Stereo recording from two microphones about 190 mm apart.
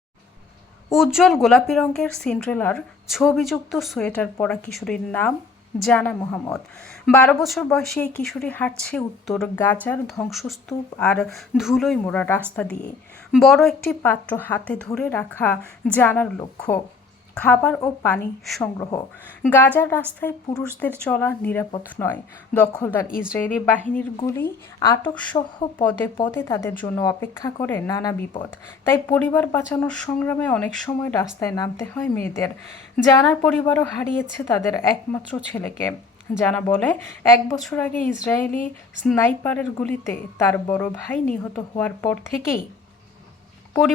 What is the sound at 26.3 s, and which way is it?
A woman's voice, 10° left (ahead or behind).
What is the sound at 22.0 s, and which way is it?
A woman's voice, 10° left (ahead or behind).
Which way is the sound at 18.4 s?
Centre (ahead or behind).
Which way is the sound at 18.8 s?
20° left (ahead or behind).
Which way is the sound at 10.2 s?
Centre (ahead or behind).